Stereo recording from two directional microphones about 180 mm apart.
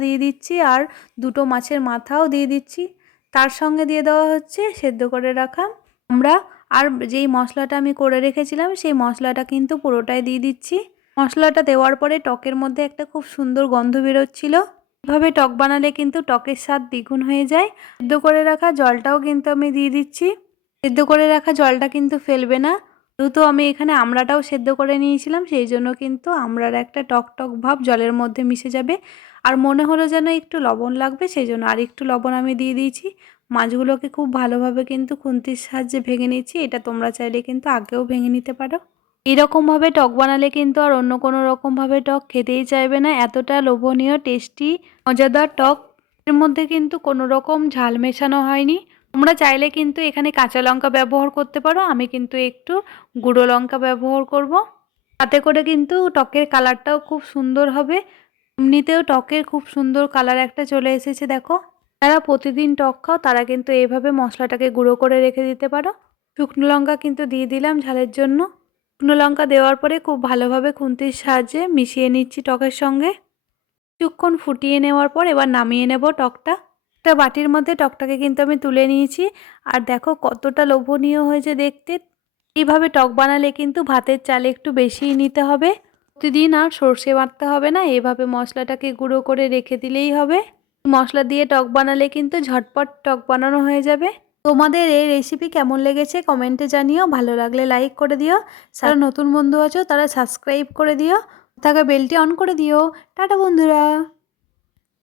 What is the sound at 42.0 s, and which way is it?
Speech, 30° left (ahead or behind).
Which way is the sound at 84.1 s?
30° left (ahead or behind).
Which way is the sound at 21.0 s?
30° left (ahead or behind).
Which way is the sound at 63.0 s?
30° left (ahead or behind).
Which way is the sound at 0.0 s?
30° left (ahead or behind).